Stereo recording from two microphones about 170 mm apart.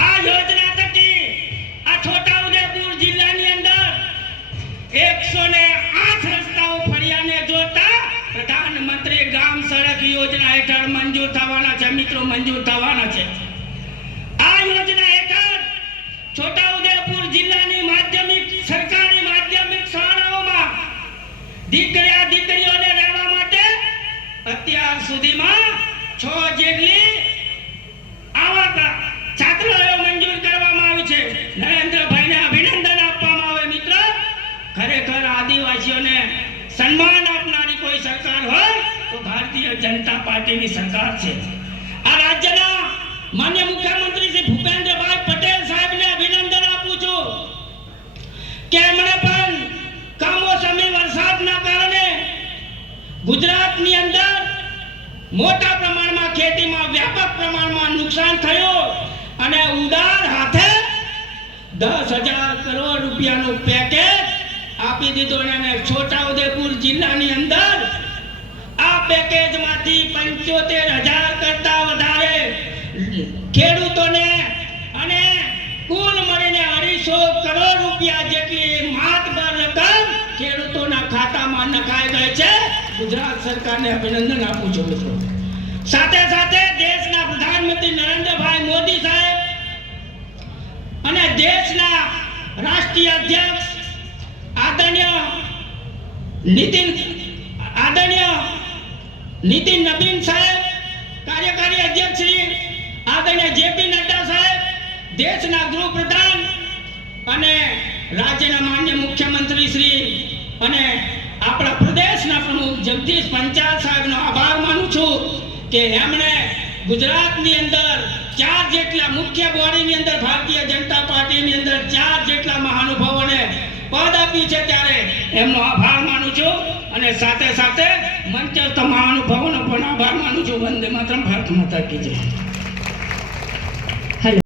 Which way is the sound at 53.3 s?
40° right (ahead or behind).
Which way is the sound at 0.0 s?
60° right (ahead or behind).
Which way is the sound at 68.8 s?
45° right (ahead or behind).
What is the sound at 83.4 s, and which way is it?
Speech, 40° right (ahead or behind).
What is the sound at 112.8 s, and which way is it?
Speech, 40° right (ahead or behind).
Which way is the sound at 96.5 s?
40° right (ahead or behind).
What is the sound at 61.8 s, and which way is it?
A man's voice, 40° right (ahead or behind).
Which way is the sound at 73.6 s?
40° right (ahead or behind).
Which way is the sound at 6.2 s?
55° right (ahead or behind).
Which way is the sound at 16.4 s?
55° right (ahead or behind).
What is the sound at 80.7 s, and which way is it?
Music, 40° right (ahead or behind).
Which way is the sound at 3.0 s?
50° right (ahead or behind).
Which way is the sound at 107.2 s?
40° right (ahead or behind).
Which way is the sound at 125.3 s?
55° right (ahead or behind).